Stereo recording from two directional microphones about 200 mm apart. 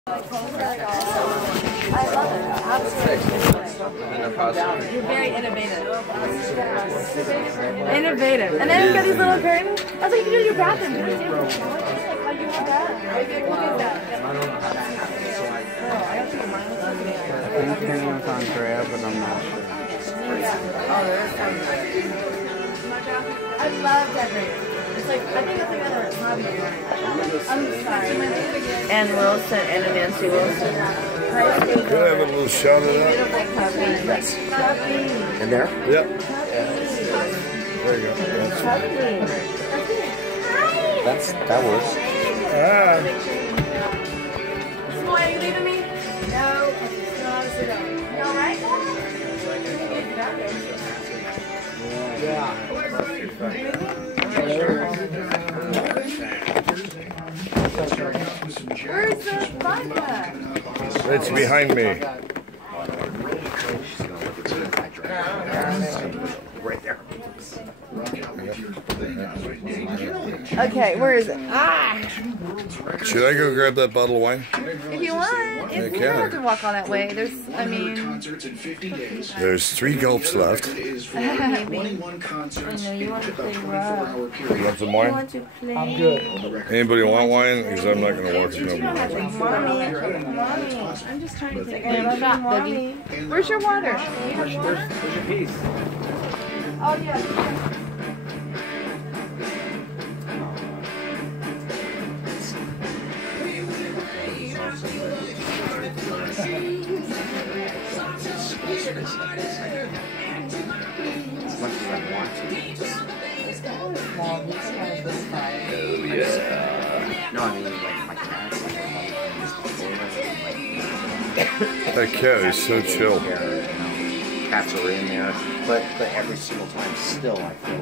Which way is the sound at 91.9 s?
25° left (ahead or behind).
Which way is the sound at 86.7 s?
60° right (ahead or behind).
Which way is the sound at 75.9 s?
60° right (ahead or behind).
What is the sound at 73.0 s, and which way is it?
Speech, 60° right (ahead or behind).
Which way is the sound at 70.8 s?
10° right (ahead or behind).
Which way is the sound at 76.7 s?
5° right (ahead or behind).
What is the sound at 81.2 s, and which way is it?
A woman's voice, 5° left (ahead or behind).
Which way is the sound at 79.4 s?
60° right (ahead or behind).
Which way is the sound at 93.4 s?
5° left (ahead or behind).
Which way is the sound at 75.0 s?
Centre (ahead or behind).